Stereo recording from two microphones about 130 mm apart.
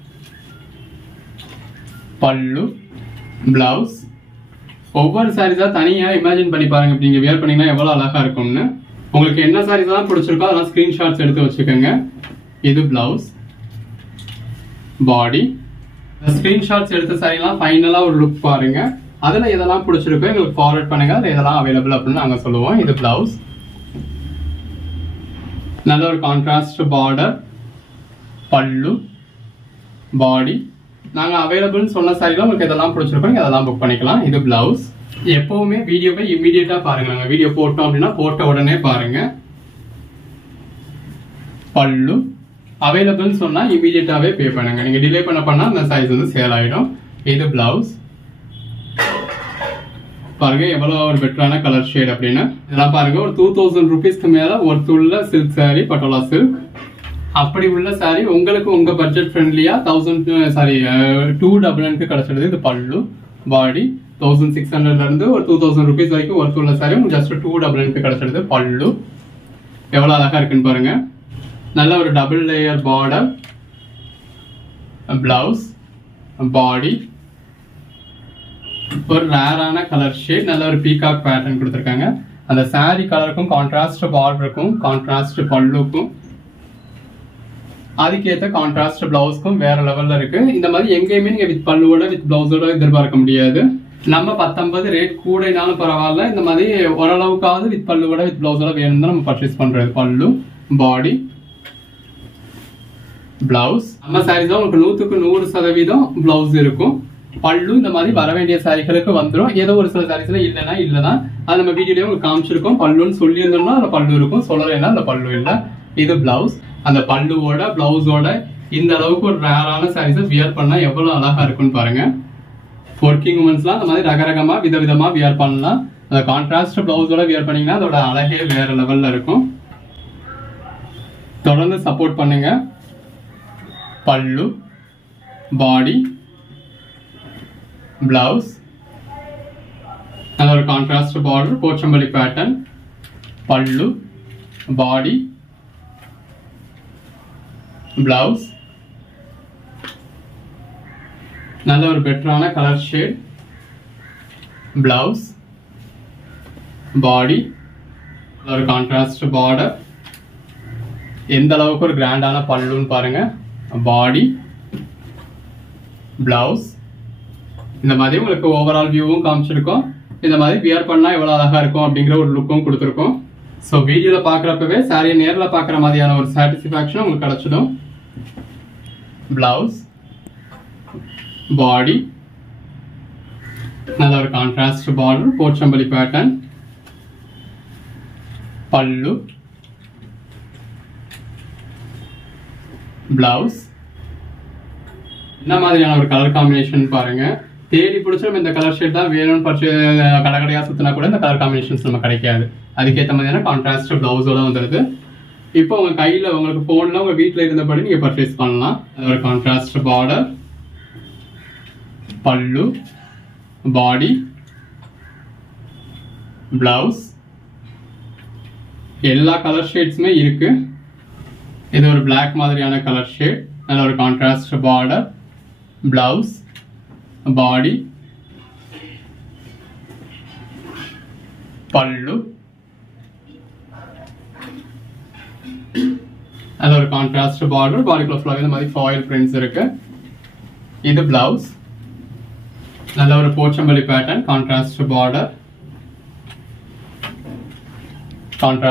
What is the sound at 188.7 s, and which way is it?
Speech, 5° left (ahead or behind).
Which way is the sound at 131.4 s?
Centre (ahead or behind).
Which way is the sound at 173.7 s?
Centre (ahead or behind).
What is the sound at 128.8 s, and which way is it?
A man's voice, centre (ahead or behind).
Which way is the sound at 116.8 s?
Centre (ahead or behind).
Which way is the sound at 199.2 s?
10° left (ahead or behind).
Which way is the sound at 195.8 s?
5° left (ahead or behind).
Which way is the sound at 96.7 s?
Centre (ahead or behind).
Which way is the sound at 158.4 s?
Centre (ahead or behind).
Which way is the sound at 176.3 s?
5° left (ahead or behind).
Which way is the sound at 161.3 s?
10° left (ahead or behind).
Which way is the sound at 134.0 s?
Centre (ahead or behind).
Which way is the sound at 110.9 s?
Centre (ahead or behind).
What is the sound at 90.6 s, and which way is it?
Speech, 5° left (ahead or behind).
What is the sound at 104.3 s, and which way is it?
Speech, centre (ahead or behind).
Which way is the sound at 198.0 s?
5° left (ahead or behind).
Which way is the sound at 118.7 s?
10° right (ahead or behind).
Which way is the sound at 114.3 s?
20° left (ahead or behind).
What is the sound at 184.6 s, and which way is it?
Speech, centre (ahead or behind).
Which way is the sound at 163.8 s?
5° left (ahead or behind).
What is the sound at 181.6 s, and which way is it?
Speech, centre (ahead or behind).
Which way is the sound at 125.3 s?
Centre (ahead or behind).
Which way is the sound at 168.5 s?
Centre (ahead or behind).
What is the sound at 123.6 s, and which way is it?
A man's voice, 5° left (ahead or behind).